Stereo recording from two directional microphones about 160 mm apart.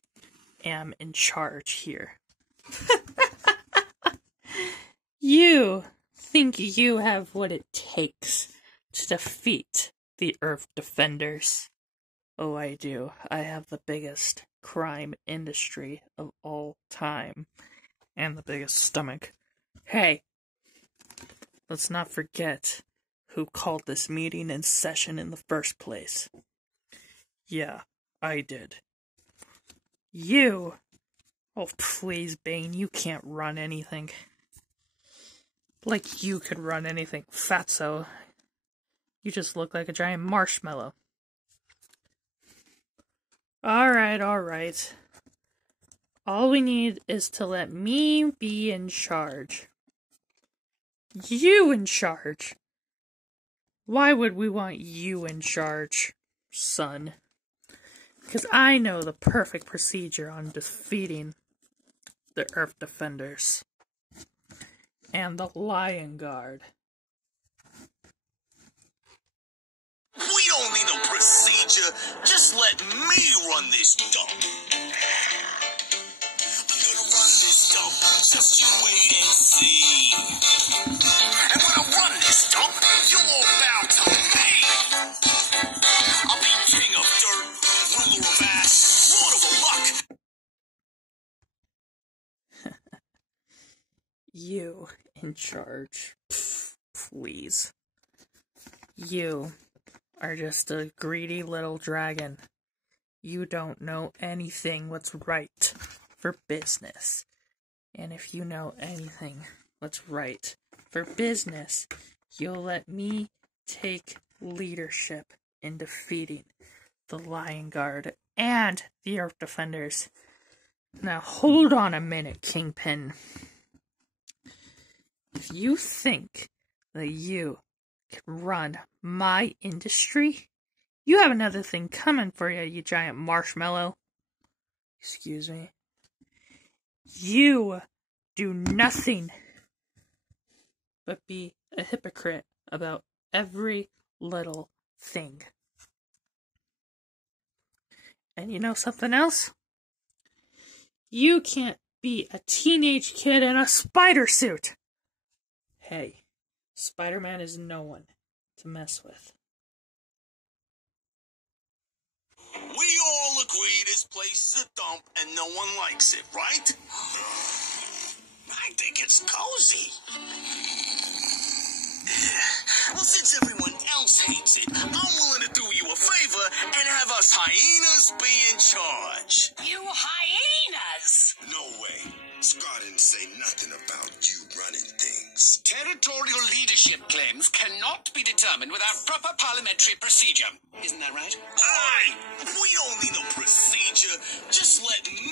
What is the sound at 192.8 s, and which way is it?
Speech, 20° left (ahead or behind).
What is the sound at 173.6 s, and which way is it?
Music, 30° left (ahead or behind).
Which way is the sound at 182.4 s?
50° left (ahead or behind).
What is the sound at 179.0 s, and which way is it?
A woman's voice, 25° left (ahead or behind).